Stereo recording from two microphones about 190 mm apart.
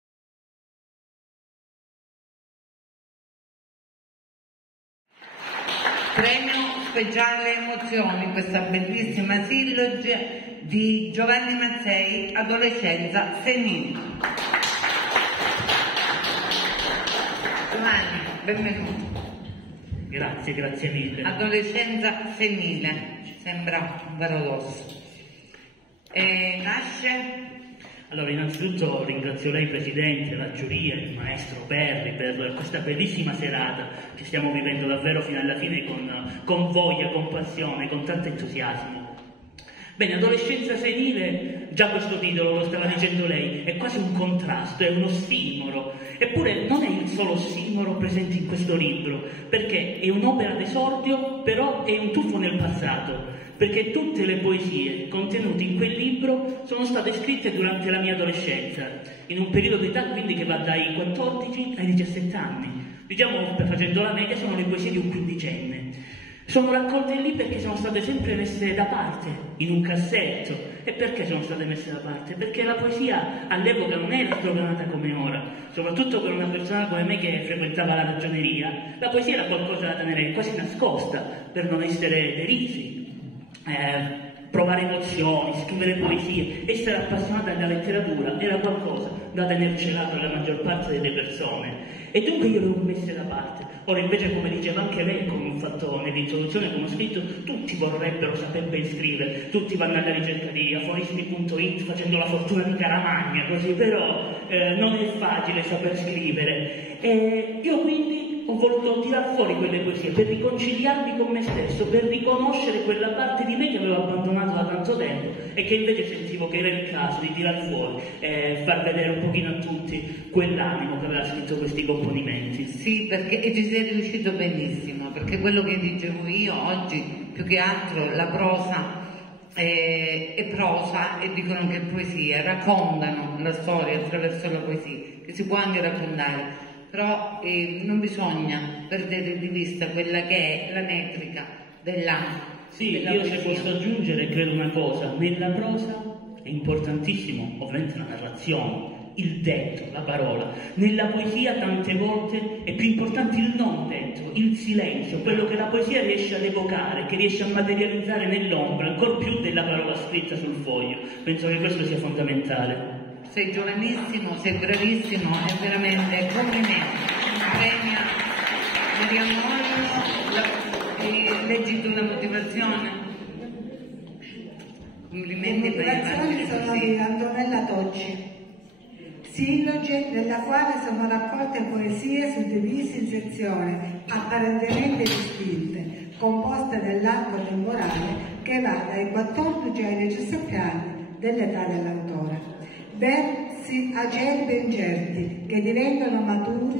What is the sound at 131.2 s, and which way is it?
A man's voice, 60° right (ahead or behind).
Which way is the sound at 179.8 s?
60° right (ahead or behind).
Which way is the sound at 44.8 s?
60° right (ahead or behind).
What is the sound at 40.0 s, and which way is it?
A man's voice, 60° right (ahead or behind).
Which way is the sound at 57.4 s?
60° right (ahead or behind).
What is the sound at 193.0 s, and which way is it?
A woman's voice, 60° right (ahead or behind).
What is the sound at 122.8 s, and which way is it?
A woman's voice, 55° right (ahead or behind).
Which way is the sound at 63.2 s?
60° right (ahead or behind).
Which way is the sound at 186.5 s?
60° right (ahead or behind).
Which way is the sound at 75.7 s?
60° right (ahead or behind).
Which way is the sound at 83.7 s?
60° right (ahead or behind).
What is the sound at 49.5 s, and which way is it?
A man's voice, 60° right (ahead or behind).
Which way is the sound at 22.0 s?
55° right (ahead or behind).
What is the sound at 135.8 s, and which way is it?
A man's voice, 55° right (ahead or behind).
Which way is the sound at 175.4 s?
60° right (ahead or behind).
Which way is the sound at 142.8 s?
55° right (ahead or behind).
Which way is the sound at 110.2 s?
55° right (ahead or behind).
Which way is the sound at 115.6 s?
55° right (ahead or behind).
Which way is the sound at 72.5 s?
60° right (ahead or behind).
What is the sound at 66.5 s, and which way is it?
A man's voice, 60° right (ahead or behind).